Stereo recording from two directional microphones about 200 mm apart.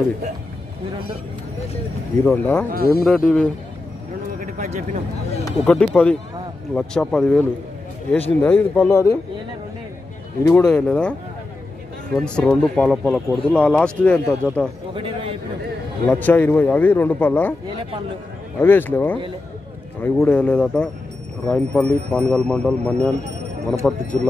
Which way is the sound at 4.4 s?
40° right (ahead or behind).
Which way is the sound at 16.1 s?
10° left (ahead or behind).